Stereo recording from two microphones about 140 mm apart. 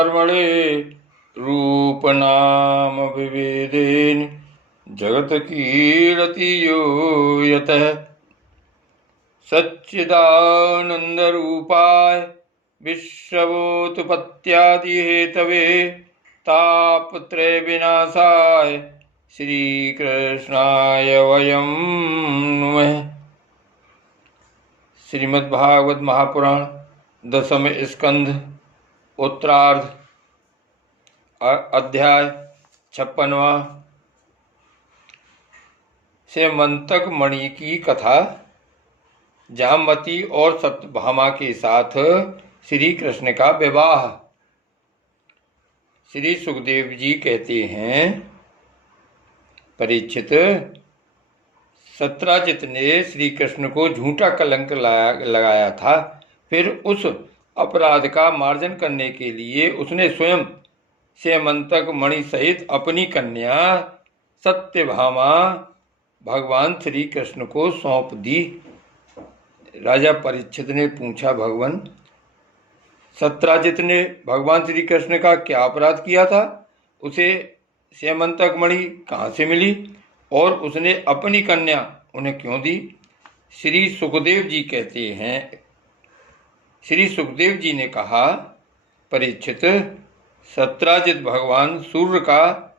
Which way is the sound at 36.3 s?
45° right (ahead or behind).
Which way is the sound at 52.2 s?
45° right (ahead or behind).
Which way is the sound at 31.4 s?
50° right (ahead or behind).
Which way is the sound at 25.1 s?
45° right (ahead or behind).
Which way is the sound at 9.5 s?
50° right (ahead or behind).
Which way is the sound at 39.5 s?
50° right (ahead or behind).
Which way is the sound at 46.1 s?
40° right (ahead or behind).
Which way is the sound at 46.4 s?
45° right (ahead or behind).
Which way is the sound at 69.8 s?
45° right (ahead or behind).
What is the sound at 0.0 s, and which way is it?
Mantra, 50° right (ahead or behind).